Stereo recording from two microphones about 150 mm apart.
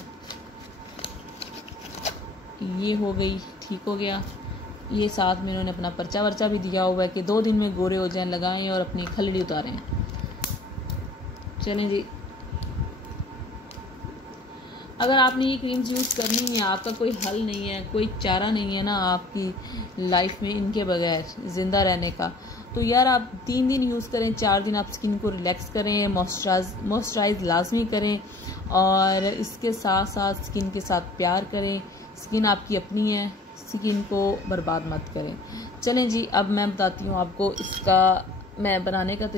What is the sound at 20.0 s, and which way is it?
A woman's voice, 30° left (ahead or behind).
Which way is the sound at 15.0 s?
30° left (ahead or behind).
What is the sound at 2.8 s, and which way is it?
A woman's voice, 30° left (ahead or behind).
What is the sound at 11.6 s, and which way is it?
Speech, 35° left (ahead or behind).